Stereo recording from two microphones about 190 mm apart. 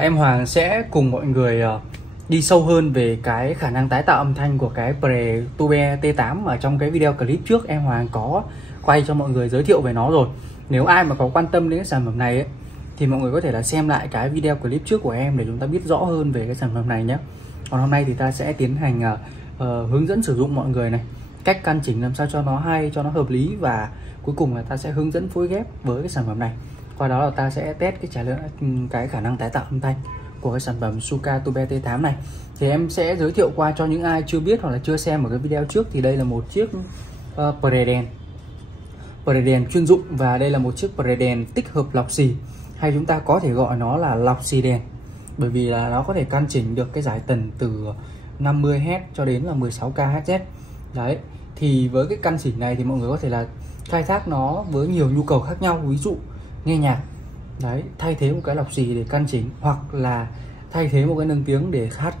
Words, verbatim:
Em Hoàng sẽ cùng mọi người đi sâu hơn về cái khả năng tái tạo âm thanh của cái Pretube T tám. Ở trong cái video clip trước em Hoàng có quay cho mọi người giới thiệu về nó rồi. Nếu ai mà có quan tâm đến cái sản phẩm này ấy, thì mọi người có thể là xem lại cái video clip trước của em để chúng ta biết rõ hơn về cái sản phẩm này nhé. Còn hôm nay thì ta sẽ tiến hành uh, uh, hướng dẫn sử dụng mọi người này, cách căn chỉnh làm sao cho nó hay, cho nó hợp lý, và cuối cùng là ta sẽ hướng dẫn phối ghép với cái sản phẩm này. Qua đó là ta sẽ test cái trả lượng cái khả năng tái tạo âm thanh của cái sản phẩm Shuka Tube T tám này. Thì em sẽ giới thiệu qua cho những ai chưa biết hoặc là chưa xem ở cái video trước, thì đây là một chiếc uh, Pre-Den Pre-Den chuyên dụng, và đây là một chiếc Pre-Den tích hợp lọc xì, hay chúng ta có thể gọi nó là lọc xì đèn, bởi vì là nó có thể căn chỉnh được cái giải tần từ năm mươi héc cho đến là mười sáu ki héc zét. Đấy, thì với cái căn chỉnh này thì mọi người có thể là khai thác nó với nhiều nhu cầu khác nhau, ví dụ nghe nhạc, đấy, thay thế một cái lọc xì để căn chỉnh, hoặc là thay thế một cái nâng tiếng để hát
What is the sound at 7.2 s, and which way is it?
Speech, 25° right (ahead or behind).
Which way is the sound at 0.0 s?
25° right (ahead or behind).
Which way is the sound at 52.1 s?
25° right (ahead or behind).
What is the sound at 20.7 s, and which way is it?
Speech, 20° right (ahead or behind).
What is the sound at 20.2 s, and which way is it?
Speech, 25° right (ahead or behind).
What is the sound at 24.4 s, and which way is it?
Speech, 15° right (ahead or behind).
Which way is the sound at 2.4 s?
Centre (ahead or behind).